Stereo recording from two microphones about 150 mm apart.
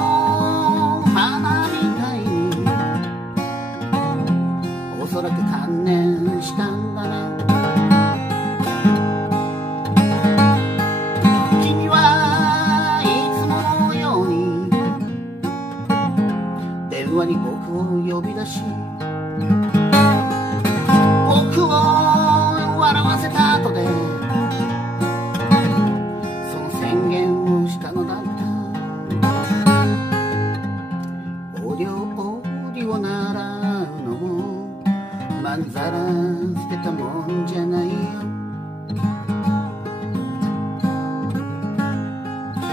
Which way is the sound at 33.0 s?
10° right (ahead or behind).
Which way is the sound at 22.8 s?
10° right (ahead or behind).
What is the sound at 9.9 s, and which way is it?
Music, 15° left (ahead or behind).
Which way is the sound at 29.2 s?
15° left (ahead or behind).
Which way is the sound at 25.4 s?
15° left (ahead or behind).